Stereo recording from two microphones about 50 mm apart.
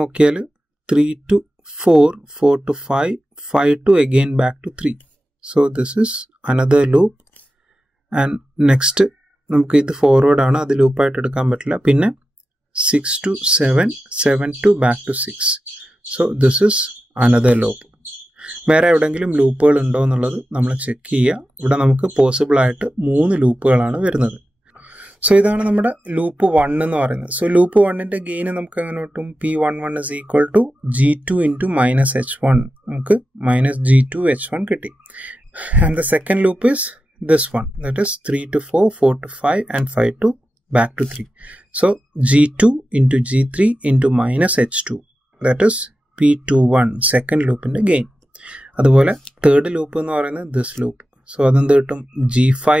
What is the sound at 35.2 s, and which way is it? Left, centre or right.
Speech, right.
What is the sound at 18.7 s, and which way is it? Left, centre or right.
Speech, right.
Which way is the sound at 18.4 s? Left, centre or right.
Right.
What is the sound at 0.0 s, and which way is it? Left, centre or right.
Speech, right.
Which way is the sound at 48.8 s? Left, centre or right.
Centre.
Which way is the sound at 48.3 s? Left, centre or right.
Right.